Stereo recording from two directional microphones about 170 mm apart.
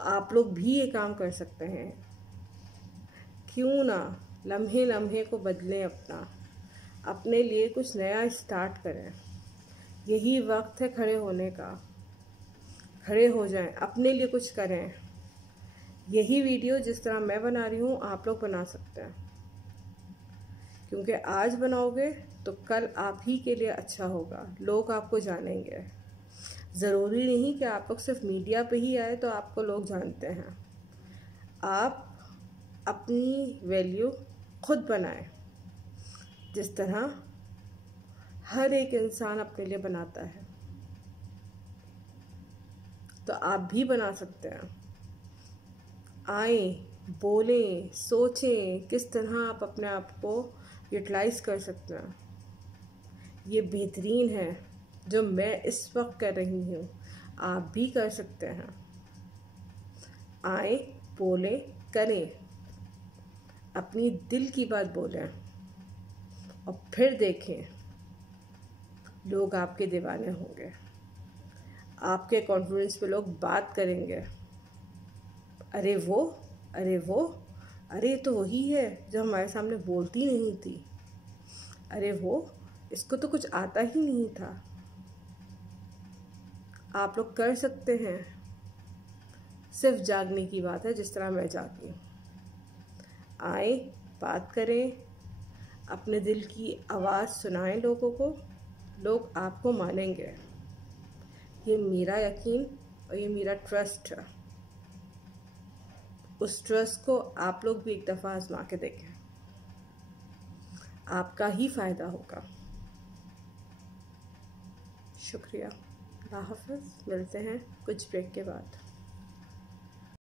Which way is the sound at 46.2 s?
20° right (ahead or behind).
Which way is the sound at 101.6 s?
20° right (ahead or behind).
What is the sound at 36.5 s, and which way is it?
Speech, 25° right (ahead or behind).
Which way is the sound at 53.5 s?
25° right (ahead or behind).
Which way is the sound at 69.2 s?
20° right (ahead or behind).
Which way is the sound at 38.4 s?
20° right (ahead or behind).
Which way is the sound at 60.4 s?
20° right (ahead or behind).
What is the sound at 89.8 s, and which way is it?
A woman's voice, 25° right (ahead or behind).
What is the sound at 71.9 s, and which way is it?
Speech, 25° right (ahead or behind).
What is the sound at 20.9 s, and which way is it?
Speech, 25° right (ahead or behind).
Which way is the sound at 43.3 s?
25° right (ahead or behind).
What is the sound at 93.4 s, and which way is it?
A woman's voice, 20° right (ahead or behind).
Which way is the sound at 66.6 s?
20° right (ahead or behind).